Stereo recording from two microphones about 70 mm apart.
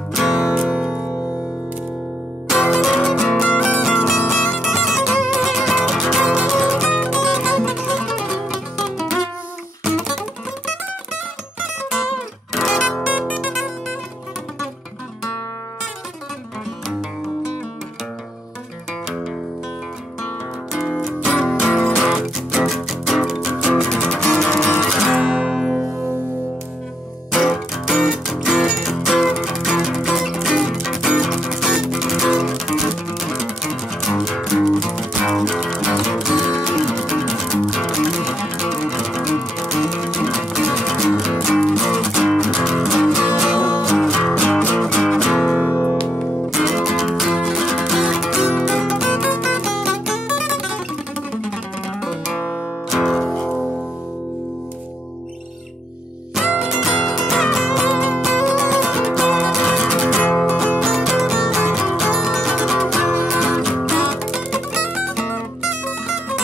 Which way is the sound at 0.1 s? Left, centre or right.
Centre.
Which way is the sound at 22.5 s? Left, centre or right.
Centre.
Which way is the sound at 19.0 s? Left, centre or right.
Centre.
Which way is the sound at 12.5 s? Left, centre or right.
Centre.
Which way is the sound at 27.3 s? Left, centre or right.
Centre.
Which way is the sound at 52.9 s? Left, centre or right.
Centre.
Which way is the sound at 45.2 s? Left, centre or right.
Centre.